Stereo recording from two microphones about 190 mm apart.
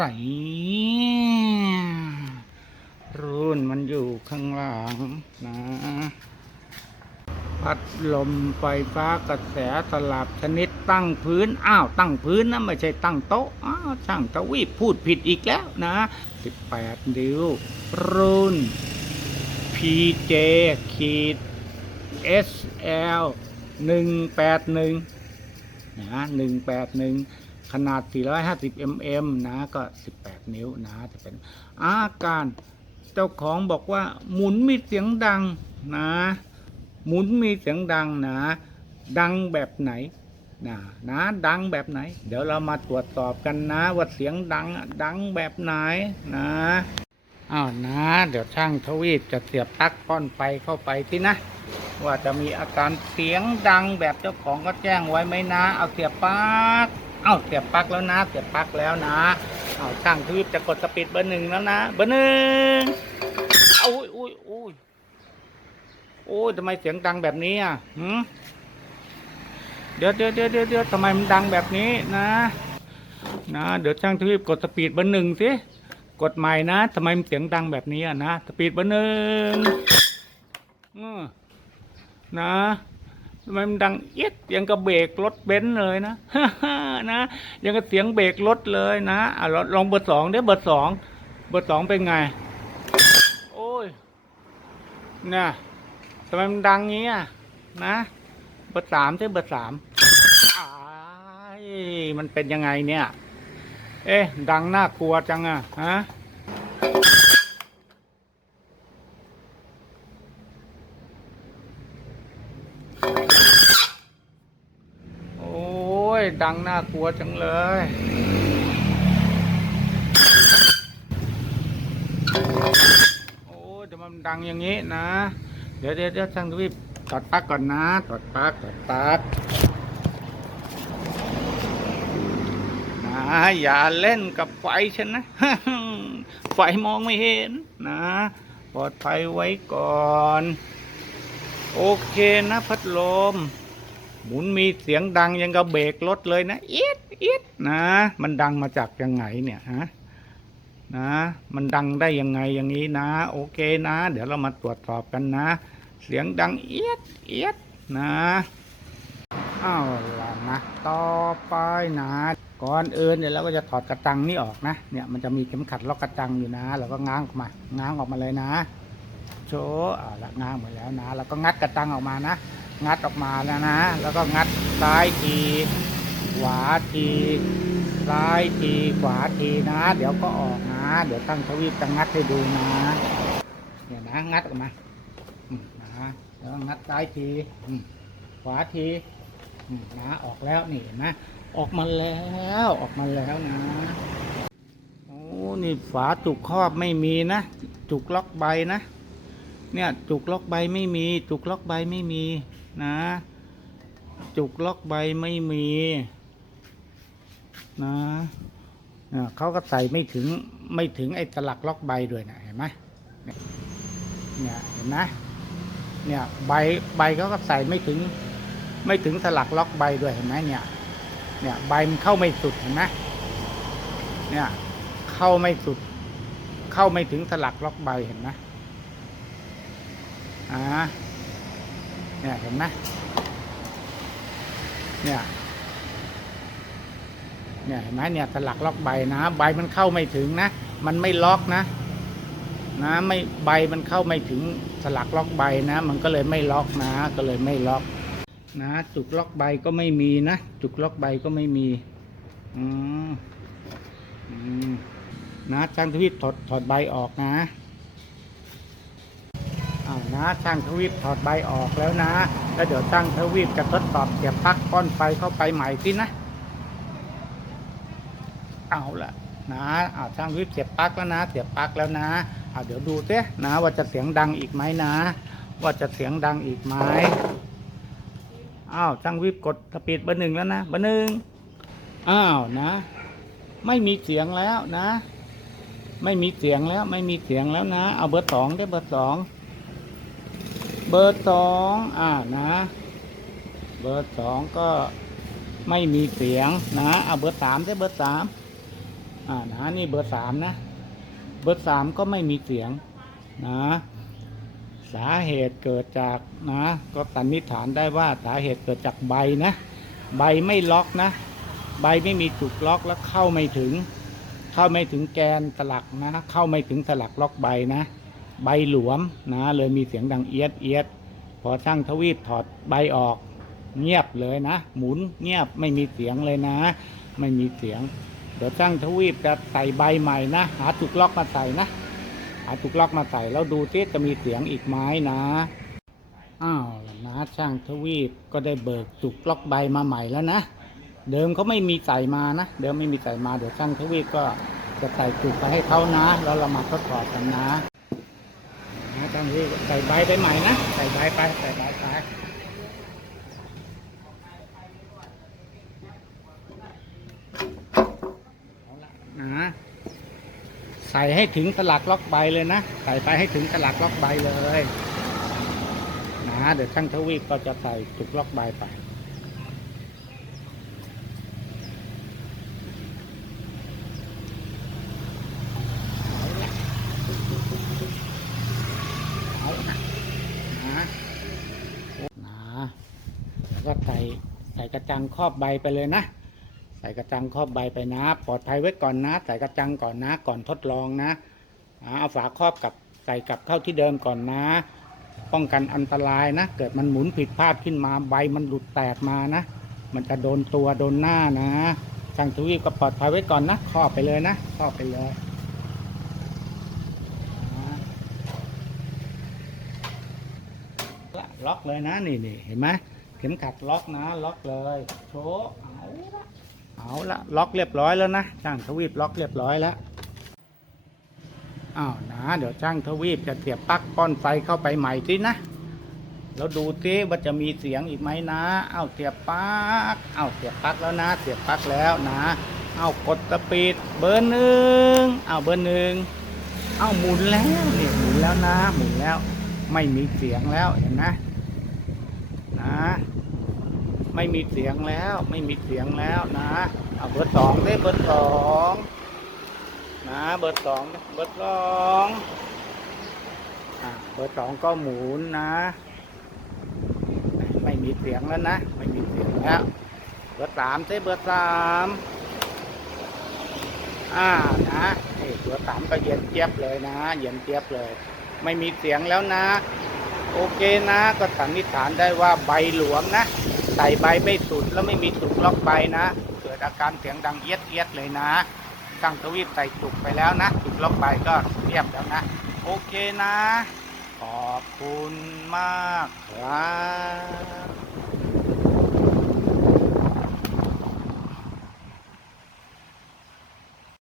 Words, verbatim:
ไหนรุ่นมันอยู่ข้างหลังนะพัดลมไฟฟ้ากระแสสลับชนิดตั้งพื้นอ้าวตั้งพื้นนะไม่ใช่ตั้งโต๊ะอ้าวช่างทวีปพูดผิดอีกแล้วนะสิบแปดนิ้วรุ่น พี เจ เอส แอล หนึ่งแปดหนึ่งนะหนึ่งแปดหนึ่งขนาดสี่ร้อยห้าสิบมิลลิเมตรนะก็สิบแปดนิ้วนะจะเป็นอาการเจ้าของบอกว่าหมุนมีเสียงดังนะหมุนมีเสียงดังนะดังแบบไหนนะนะดังแบบไหนเดี๋ยวเรามาตรวจสอบกันนะว่าเสียงดังดังแบบไหนนะอ้าวนะเดี๋ยวช่างทวีปจะเสียบปลั๊กป้อนไฟเข้าไปที่นะว่าจะมีอาการเสียงดังแบบเจ้าของก็แจ้งไว้ไหมนะเอาเสียบปลั๊กเอาเสียบปลั๊กแล้วนะเสียบปลั๊กแล้วนะเอาช่างทวีปจะกดสปีดเบอร์หนึ่งแล้วนะเบอร์หนึ่งโอ้ยโอ้ยโอ้ยโอ้ยทำไมเสียงดังแบบนี้อ่ะหืมเดี๋ยวเดี๋ยวเดี๋ยวเดี๋ยวทำไมมันดังแบบนี้นะนะเดี๋ยวช่างทวีปกดสปีดเบอร์หนึ่งสิกดใหม่นะทำไมมันเสียงดังแบบนี้อ่ะนะสปีดเบอร์หนึ่งนะทำไมมันดังเอี๊ยดยังกับเบรกรถเบนซ์เลยนะนะยังกับเสียงเบรกรถเลยนะอ่ะลองเบอร์สองเดี๋ยวเบอร์สองเบอร์สองเป็นไงโอ้ยน่ะทำไมมันดังงี้อ่ะนะเบอร์สามใช่เบอร์สามอ้ายมันเป็นยังไงเนี่ยเอ๊ะดังน่ากลัวจังอ่ะฮะโอ้ยดังน่ากลัวจังเลยโอ้ยแต่มันดังอย่างนี้นะเดี๋ยวเดี๋ยวช่างทวีปถอดปลั๊กก่อนนะถอดปลั๊กถอดปลั๊กนะอย่าเล่นกับไฟฉันนะ ไฟมองไม่เห็นนะปลอดภัยไว้ก่อนโอเคนะพัดลมหมุนมีเสียงดังยังกับเบรกรถเลยนะเอี๊ยดเอี๊ยดนะมันดังมาจากยังไงเนี่ยฮะนะมันดังได้ยังไงอย่างนี้นะโอเคนะเดี๋ยวเรามาตรวจสอบกันนะเสียงดังเอี๊ยดเอี๊ยดนะอ้าวล่ะนะต่อไปนะก่อนอื่นเดี๋ยวเราก็จะถอดกระจังนี่ออกนะเนี่ยมันจะมีเข็มขัดล็อกกระจังอยู่นะเราก็ง้างออกมาง้างออกมาเลยนะโชว์อ่าละง้างหมดแล้วนะเราก็งัดกระจังออกมานะงัดออกมาแล้วนะแล้วก็งัดซ้ายทีขวาทีซ้ายทีขวาทีนะเดี๋ยวก็ออกนะเดี๋ยวตั้งทวีปจะงัดให้ดูนะเนี่ยนะงัดออกมานะแล้วงัดซ้ายทีขวาทีนะออกแล้วนี่นะออกมาแล้วออกมาแล้วนะโอ้นี่ฝาจุกครอบไม่มีนะจุกล็อกใบนะเนี่ยจุกล็อกใบไม่มีจุกล็อกใบไม่มีนะจุกล็อกใบไม่มีนะเขาก็ใส่ไม่ถึงไม่ถึงไอ้ตลักล็อกใบด้วยนะเห็นไหมเนี่ยเห็นไหมเนี่ยใบใบเขาก็ใส่ไม่ถึงไม่ถึงสลักล็อกใบด้วยเห็นไหมเนี่ยเนี่ยใบมันเข้าไม่สุดเห็นไหมเนี่ยเข้าไม่สุดเข้าไม่ถึงสลักล็อกใบเห็นไหมอ่าเนี่ยเห็นไหมเนี่ยเนี่ยเห็นไหมเนี่ยสลักล็อกใบนะใบมันเข้าไม่ถึงนะมันไม่ล็อกนะนะไม่ใบมันเข้าไม่ถึงสลักล็อกใบนะมันก็เลยไม่ล็อกนะก็เลยไม่ล็อกนะจุกล็อกใบก็ไม่มีนะจุกล็อกใบก็ไม่มีอืมอืมนะช่างทวีปถอดถอดใบออกนะ เอานะช่างทวีปถอดใบออกแล้วนะแล้วเดี๋ยวช่างทวีปจะทดสอบเสียบปลั๊กก้อนไฟเข้าไปใหม่สินะเอาละนะเอาช่างทวีปเสียบปลั๊กแล้วนะเสียบปลั๊กแล้วนะเอาเดี๋ยวดูเต้นะว่าจะเสียงดังอีกไหมนะว่าจะเสียงดังอีกไหมอ้าวช่างทวีปกดสปีดเบอร์หนึ่งแล้วนะเบอร์หนึ่งอ้าวนะไม่มีเสียงแล้วนะไม่มีเสียงแล้วไม่มีเสียงแล้วนะเอาเบอร์สองได้เบอร์สองเบอร์สองอ่านะเบอร์สองก็ไม่มีเสียงนะเอาเบอร์สามได้เบอร์สามอ่านะนี่เบอร์สามนะเบอร์สามก็ไม่มีเสียงนะสาเหตุเกิดจากนะก็สันนิษฐานได้ว่าสาเหตุเกิดจากใบนะใบไม่ล็อกนะใบไม่มีจุกล็อกแล้วเข้าไม่ถึงเข้าไม่ถึงแกนสลักนะเข้าไม่ถึงสลักล็อกใบนะใบหลวมนะเลยมีเสียงดังเอียดเอียดพอช่างทวีปถอดใบออกเงียบเลยนะหมุนเงียบไม่มีเสียงเลยนะไม่มีเสียงเดี๋ยวช่างทวีปจะใส่ใบใหม่นะหาจุกล็อกมาใส่นะหาจุกล็อกมาใส่แล้วดูที่จะมีเสียงอีกไหมนะอ้าวนะช่างทวีปก็ได้เบิกจุกล็อกใบมาใหม่แล้วนะเดิมเขาไม่มีใส่มานะเดิมไม่มีใส่มาเดี๋ยวช่างทวีปก็จะใส่จุกไปให้เขานะแล้วเรามาทดสอบกันนะนะช่างทวีปใส่ใบไปใหม่นะใส่ใบไปใส่ใบไปนะใส่ให้ถึงสลักล็อกใบเลยนะใส่ไปให้ถึงสลักล็อกใบเลยนะเดี๋ยวช่างทวีปก็จะใส่จุกล็อกใบไปเอาละนะนะแล้วก็ใส่ใส่กระจังครอบใบไปเลยนะใส่กระจังครอบใบไปนะปลอดภัยไว้ก่อนนะใส่กระจังก่อนนะก่อนทดลองนะเอาฝาครอบกับใส่กลับเข้าที่เดิมก่อนนะป้องกันอันตรายนะเกิดมันหมุนผิดพลาดขึ้นมาใบมันหลุดแตกมานะมันจะโดนตัวโดนหน้านะช่างทวีปก็ปลอดภัยไว้ก่อนนะครอบไปเลยนะครอบไปเลยล็อกเลยนะนี่นี่เห็นไหมเข็มขัดล็อกนะล็อกเลยโชว์เอาละเอาละล็อกเรียบร้อยแล้วนะช่างทวีปล็อกเรียบร้อยแล้วอ้าวนะเดี๋ยวช่างทวีปจะเสียบปลั๊กป้อนไฟเข้าไปใหม่สินะแล้วดูซิว่าจะมีเสียงอีกไหมนะเอาเสียบปลั๊กเอาเสียบปลั๊กแล้วนะเสียบปลั๊กแล้วนะเอากดสปีดเบอร์หนึ่งเอาเบอร์หนึ่งเอาหมุนแล้วนี่หมุนแล้วนะหมุนแล้วไม่มีเสียงแล้วเห็นนะนะไม่มีเสียงแล้วไม่มีเสียงแล้วนะเอาเบอร์สองได้เบอร์สองนะเบอร์สองเบอร์สองอ่าเบอร์สองก็หมุนนะไม่มีเสียงแล้วนะไม่มีเสียงแล้วเบอร์สามได้เบอร์สามอ่านะนี่เบอร์สามก็เย็นเจี๊ยบเลยนะเย็นเจี๊ยบเลยไม่มีเสียงแล้วนะโอเคนะก็สันนิษฐานได้ว่าใบหลวมนะใส่ใบไม่สุดแล้วไม่มีจุกล็อกใบนะเกิดอาการเสียงดังเอียดเอียดเลยนะช่างทวีปใส่จุกไปแล้วนะจุกล็อกใบก็เรียบแล้วนะโอเคนะขอบคุณมากครับ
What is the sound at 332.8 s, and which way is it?
Speech, 35° left (ahead or behind).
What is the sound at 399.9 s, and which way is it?
Speech, 45° left (ahead or behind).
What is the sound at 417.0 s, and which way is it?
Speech, 10° left (ahead or behind).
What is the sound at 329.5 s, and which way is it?
Speech, 35° left (ahead or behind).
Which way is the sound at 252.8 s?
50° left (ahead or behind).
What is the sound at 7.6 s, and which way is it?
Speech, 5° left (ahead or behind).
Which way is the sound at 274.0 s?
5° left (ahead or behind).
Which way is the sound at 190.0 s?
50° left (ahead or behind).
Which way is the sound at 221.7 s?
Centre (ahead or behind).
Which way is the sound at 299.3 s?
25° left (ahead or behind).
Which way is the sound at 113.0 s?
5° left (ahead or behind).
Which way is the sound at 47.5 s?
Centre (ahead or behind).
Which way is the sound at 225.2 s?
Centre (ahead or behind).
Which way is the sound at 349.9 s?
35° left (ahead or behind).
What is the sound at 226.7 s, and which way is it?
Speech, centre (ahead or behind).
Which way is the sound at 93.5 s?
Centre (ahead or behind).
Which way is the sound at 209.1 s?
15° left (ahead or behind).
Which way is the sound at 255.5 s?
40° left (ahead or behind).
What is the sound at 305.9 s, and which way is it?
Speech, 35° left (ahead or behind).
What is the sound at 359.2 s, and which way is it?
Vehicle, 55° left (ahead or behind).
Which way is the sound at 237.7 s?
Centre (ahead or behind).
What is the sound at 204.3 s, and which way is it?
A man's voice, centre (ahead or behind).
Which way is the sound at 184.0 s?
50° left (ahead or behind).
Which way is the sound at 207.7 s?
30° left (ahead or behind).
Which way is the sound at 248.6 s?
55° left (ahead or behind).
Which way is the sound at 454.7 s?
10° left (ahead or behind).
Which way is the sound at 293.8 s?
30° left (ahead or behind).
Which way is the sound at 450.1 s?
Centre (ahead or behind).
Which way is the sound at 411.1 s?
40° left (ahead or behind).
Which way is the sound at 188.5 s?
50° left (ahead or behind).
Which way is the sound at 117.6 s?
Centre (ahead or behind).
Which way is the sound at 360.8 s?
50° left (ahead or behind).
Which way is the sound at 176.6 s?
5° left (ahead or behind).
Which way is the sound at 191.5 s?
35° left (ahead or behind).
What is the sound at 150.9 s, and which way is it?
Speech, centre (ahead or behind).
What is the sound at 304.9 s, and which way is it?
Speech, 40° left (ahead or behind).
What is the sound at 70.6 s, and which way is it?
A man's voice, centre (ahead or behind).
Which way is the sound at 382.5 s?
25° left (ahead or behind).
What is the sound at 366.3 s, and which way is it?
Speech, 50° left (ahead or behind).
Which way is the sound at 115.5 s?
Centre (ahead or behind).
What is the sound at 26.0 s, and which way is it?
Speech, centre (ahead or behind).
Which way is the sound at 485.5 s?
Centre (ahead or behind).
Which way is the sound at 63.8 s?
Centre (ahead or behind).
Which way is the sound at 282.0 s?
30° left (ahead or behind).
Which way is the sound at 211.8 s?
Centre (ahead or behind).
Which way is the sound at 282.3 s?
30° left (ahead or behind).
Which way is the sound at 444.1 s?
5° left (ahead or behind).